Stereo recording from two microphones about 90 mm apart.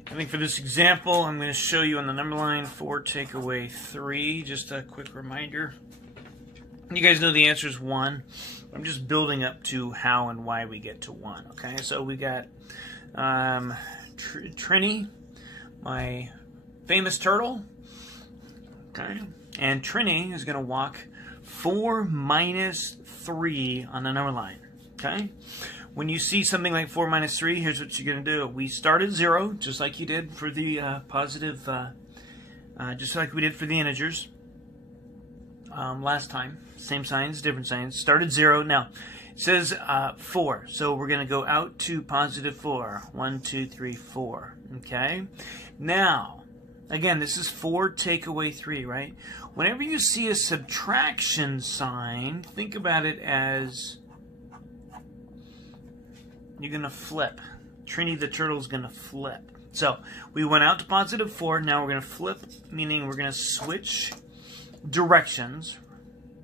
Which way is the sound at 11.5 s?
50° right (ahead or behind).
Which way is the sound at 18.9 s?
40° right (ahead or behind).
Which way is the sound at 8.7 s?
30° right (ahead or behind).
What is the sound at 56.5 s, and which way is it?
Speech, 30° right (ahead or behind).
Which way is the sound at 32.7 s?
25° right (ahead or behind).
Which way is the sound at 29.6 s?
60° right (ahead or behind).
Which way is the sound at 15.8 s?
30° right (ahead or behind).